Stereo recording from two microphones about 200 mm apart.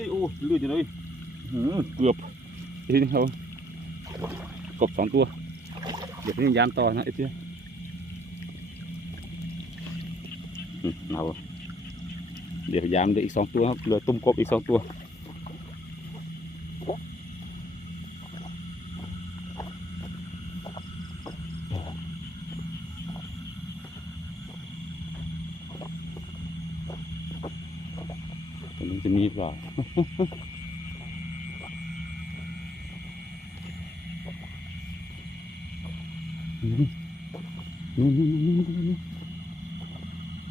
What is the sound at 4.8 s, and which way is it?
Speech, 45° right (ahead or behind).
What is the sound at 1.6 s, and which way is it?
Speech, 20° right (ahead or behind).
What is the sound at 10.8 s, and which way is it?
Speech, 15° left (ahead or behind).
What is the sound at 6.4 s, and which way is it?
Speech, 60° right (ahead or behind).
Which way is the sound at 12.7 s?
35° left (ahead or behind).